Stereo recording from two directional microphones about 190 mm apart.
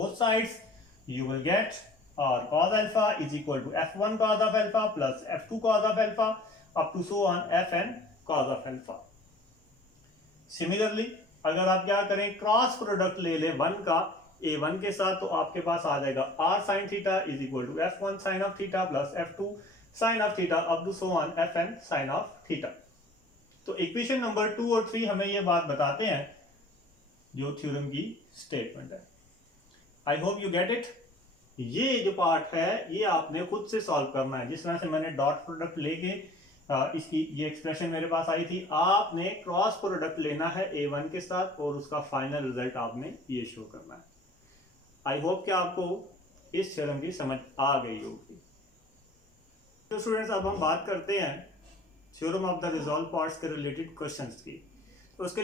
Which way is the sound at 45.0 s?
20° left (ahead or behind).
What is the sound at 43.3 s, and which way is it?
A man's voice, 15° left (ahead or behind).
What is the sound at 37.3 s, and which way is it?
A man's voice, 20° left (ahead or behind).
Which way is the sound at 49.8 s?
15° left (ahead or behind).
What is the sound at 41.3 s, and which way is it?
A man's voice, 15° left (ahead or behind).